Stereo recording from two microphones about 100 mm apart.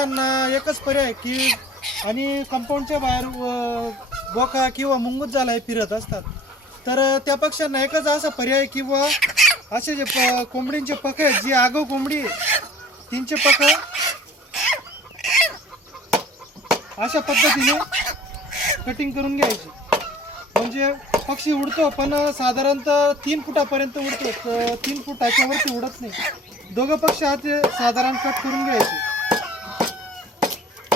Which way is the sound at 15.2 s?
Centre (ahead or behind).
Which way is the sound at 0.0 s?
40° left (ahead or behind).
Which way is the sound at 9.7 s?
25° left (ahead or behind).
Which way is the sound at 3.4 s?
35° left (ahead or behind).